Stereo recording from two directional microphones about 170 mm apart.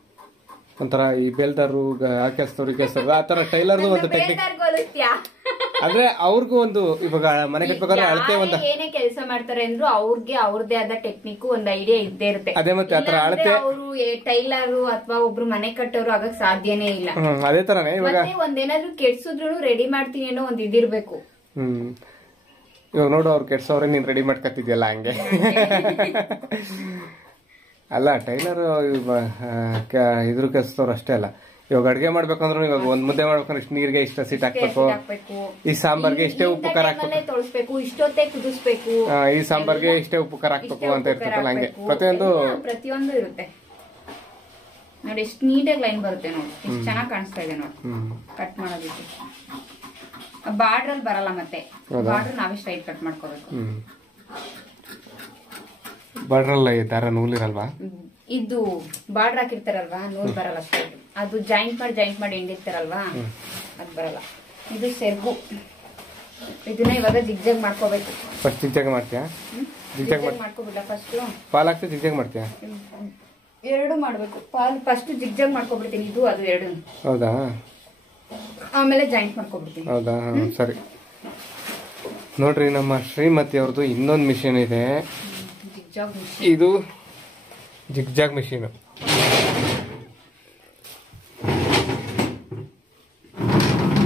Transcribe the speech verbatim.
ಒಂಥರ ಈ ಬೇಲ್ದಾರು ಹಾಕೇಸ್ತವ್ರು ಕೇಳಿಸ್ತವ್ರು ಆ ತರ ಟೈಲರ್ದು ಒಂದು ಟೆಕ್ನಿಕ್ ಅಂದ್ರೆ ಅವ್ರಿಗೂ ಒಂದು ಇವಾಗ ಮನೆ ಕಟ್ಬೇಕಾದ್ರೆ ಅಳತೆ ಒಂದು ಏನೇ ಕೆಲಸ ಮಾಡ್ತಾರೆ ಅಂದ್ರು ಅವ್ರಿಗೆ ಅವ್ರದೇ ಆದ ಟೆಕ್ನಿಕ್ ಒಂದು ಐಡಿಯಾ ಇದ್ದೇ ಇರುತ್ತೆ. ಅದೇ ಮತ್ತೆ ಆತರ ಅಳತೆ ಅವರು ಟೈಲರು ಅಥವಾ ಒಬ್ರು ಮನೆ ಕಟ್ಟೋರು ಆಗಕ್ ಸಾಧ್ಯನೇ ಇಲ್ಲ. ಅದೇ ತರನೇ ಇವಾಗ ಒಂದೇನಾದ್ರು ಕೆಡ್ಸಿದ್ರು ರೆಡಿ ಮಾಡ್ತೀನಿ ಅನ್ನೋ ಒಂದ್ ಇದಿರ್ಬೇಕು. ಹ್ಮ್ ಇವಾಗ ನೋಡು ಅವ್ರು ಕೆಡ್ಸೋವ್ರೆ ನೀನ್ ರೆಡಿ ಮಾಡ್ಕೊತಿದ್ಯಲ್ಲ ಹಂಗೆ ಅಲ್ಲ ಟೈಲರ್ ಇದ್ರ ಕೆಲ್ಸದವ್ರು ಅಷ್ಟೇ ಅಲ್ಲ. ಇವಾಗ ಅಡ್ಗೆ ಮಾಡ್ಬೇಕಂದ್ರು ಇವಾಗ ಒಂದ್ ಮುದ್ದೆ ಮಾಡ್ಬೇಕಂದ್ರೆ ಇಷ್ಟ ನೀರ್ಗೆ ಇಷ್ಟ ಸೀಟ್ ಹಾಕ್ಬೇಕು, ಈ ಸಾಂಬಾರ್ಗೆ ಇಷ್ಟೇ ಉಪ್ಪು ಖಾರ ಹಾಕ್ಬೇಕು, ಇಷ್ಟೊತ್ತೆ ಕುದಿಸ್ಬೇಕು, ಈ ಸಾಂಬಾರ್ಗೆ ಇಷ್ಟೇ ಉಪ್ಪು ಖಾರ ಹಾಕ್ಬೇಕು ಅಂತ ಇರ್ತಲ್ಲ ಹಂಗೆ ಪ್ರತಿಯೊಂದು ಪ್ರತಿಯೊಂದು ಇರುತ್ತೆ. ನೋಡಿ ಎಷ್ಟು ನೀಟಾಗಿ ಲೈನ್ ಬರುತ್ತೆ ನೋಡಿ, ಎಷ್ಟು ಚೆನ್ನಾಗಿ ಕಾಣಿಸ್ತಾ ಇದೆ ನೋಡಿ ಕಟ್ ಮಾಡೋದಕ್ಕೆ. ಬಾರ್ಡರ್ ಅಲ್ಲಿ ಬರಲ್ಲ, ಮತ್ತೆ ಬಾರ್ಡರ್ ನಾವೇ ಸ್ಟ್ರೈಟ್ ಕಟ್ ಮಾಡ್ಕೋಬೇಕು. ಬಾರ್ಡರ್ ಅಲ್ಲ ಈ ದಾರ ನೂಲಿರಲ್ವಾ, ಇದು ಬಾರ್ಡರ್ ಹಾಕಿರ್ತಾರಲ್ವಾ ನೂಲ್ ಬರಲ್ಲ ಸ್ಟ್ರೈಟ್, ಅದು ಜಾಯಿಂಟ್ ಮಾಡಿ ಜಾಯಿಂಟ್ ಮಾಡಿ ಹಿಂಡಿರ್ತಾರಲ್ವಾ ಅದು ಬರಲ್ಲ. ಇದು ಸೆರ್ಗು, ಇದನ್ನ ಇವಾಗ ಜಿಗ್ಜಾಗ್ ಮಾಡ್ಕೋಬೇಕು. ಫಸ್ಟ್ ಜಿಗ್ಜಾಗ್ ಮಾಡ್ತೀಯಾ? Zigzag ಮಾಡ್ಕೋಬಿಡ first. ಪಾಲ್ ಹಾಕ್ತಿ ಜಿಗ್ಜಾಗ್ ಮಾಡ್ತೀಯಾ? ಎರಡು ಮಾಡ್ಬೇಕು. ಪಾಲ್ ಫಸ್ಟ್ ಜಿಗ್ಜಾಗ್ ಮಾಡ್ಕೊಬಿಡ್ತೀನಿ, ಇದು ಅದು ಎರಡು. ಹೌದಾ? ಆಮೇಲೆ ಜಾಯಿಂಟ್ ಮಾಡ್ಕೊಬಿಡ್ತೀನಿ. ಹೌದಾ? ಸರಿ. ನೋಡ್ರಿ ನಮ್ಮ ಶ್ರೀಮತಿ ಅವ್ರದ್ದು ಇನ್ನೊಂದು ಮಿಷಿನ್ ಇದೆ, ಇದು ಜಿಗ್ಜಾಗ್ ಮಿಷಿನ್.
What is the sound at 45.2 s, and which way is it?
A woman's voice, 10° left (ahead or behind).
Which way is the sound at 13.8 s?
15° left (ahead or behind).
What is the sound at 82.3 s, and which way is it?
Speech, 10° right (ahead or behind).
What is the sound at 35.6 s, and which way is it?
Speech, 15° right (ahead or behind).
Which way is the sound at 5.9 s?
25° right (ahead or behind).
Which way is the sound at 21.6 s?
15° right (ahead or behind).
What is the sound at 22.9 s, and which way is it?
Speech, 20° right (ahead or behind).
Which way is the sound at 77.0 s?
10° right (ahead or behind).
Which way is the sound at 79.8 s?
10° right (ahead or behind).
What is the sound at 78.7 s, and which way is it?
A woman's voice, 15° left (ahead or behind).